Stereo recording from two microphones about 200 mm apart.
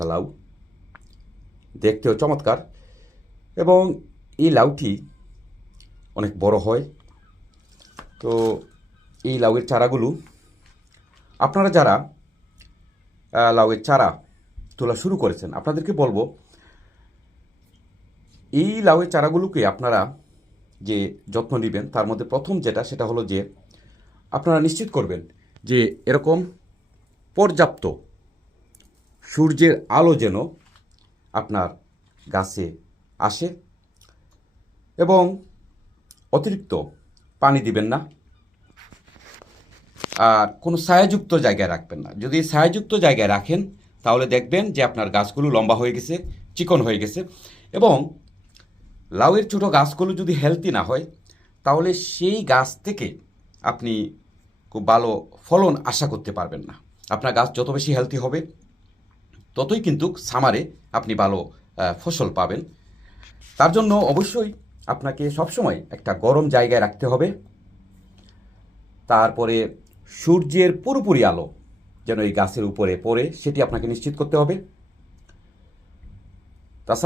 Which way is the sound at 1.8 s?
15° right (ahead or behind).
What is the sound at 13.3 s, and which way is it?
Speech, 15° right (ahead or behind).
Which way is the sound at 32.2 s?
15° right (ahead or behind).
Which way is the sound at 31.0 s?
20° right (ahead or behind).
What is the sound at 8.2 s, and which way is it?
Speech, 15° right (ahead or behind).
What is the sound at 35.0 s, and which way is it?
Speech, 15° right (ahead or behind).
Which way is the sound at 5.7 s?
15° right (ahead or behind).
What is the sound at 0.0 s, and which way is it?
Speech, 15° right (ahead or behind).